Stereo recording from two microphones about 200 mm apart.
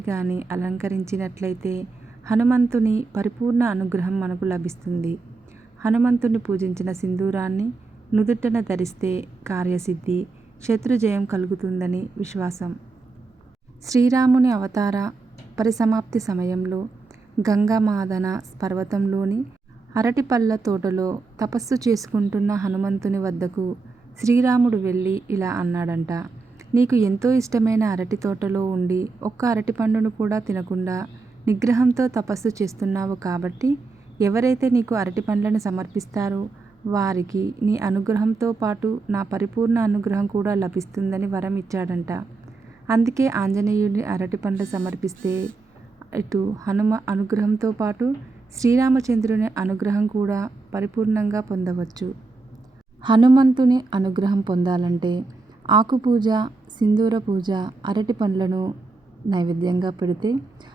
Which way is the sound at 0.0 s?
15° right (ahead or behind).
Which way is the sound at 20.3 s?
15° right (ahead or behind).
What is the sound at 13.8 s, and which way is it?
A woman's voice, 15° right (ahead or behind).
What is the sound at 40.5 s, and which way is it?
A woman's voice, 15° right (ahead or behind).